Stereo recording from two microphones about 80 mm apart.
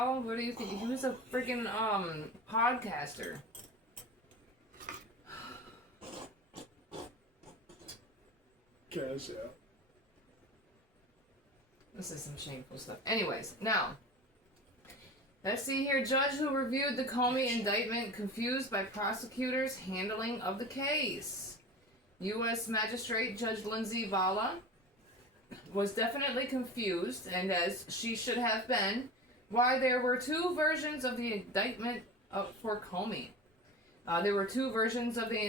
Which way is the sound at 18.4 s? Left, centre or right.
Left.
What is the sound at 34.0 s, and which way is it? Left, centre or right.
A man's voice, left.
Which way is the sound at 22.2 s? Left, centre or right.
Left.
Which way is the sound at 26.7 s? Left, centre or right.
Left.